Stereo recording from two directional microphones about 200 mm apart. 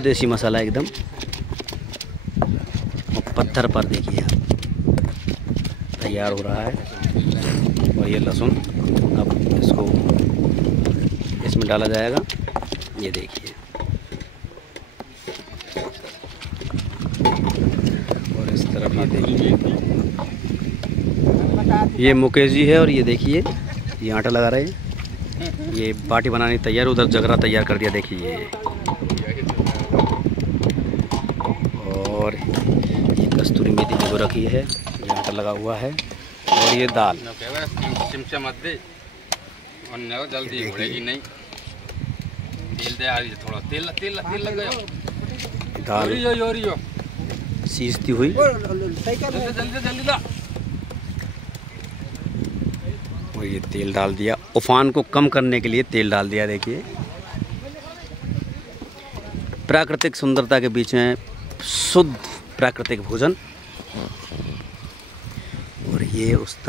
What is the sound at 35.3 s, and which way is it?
Speech, centre (ahead or behind).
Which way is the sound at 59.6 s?
Centre (ahead or behind).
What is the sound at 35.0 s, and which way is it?
Bird, 20° right (ahead or behind).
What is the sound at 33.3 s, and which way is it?
Speech, centre (ahead or behind).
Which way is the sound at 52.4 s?
65° right (ahead or behind).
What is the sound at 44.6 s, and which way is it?
Speech, 50° right (ahead or behind).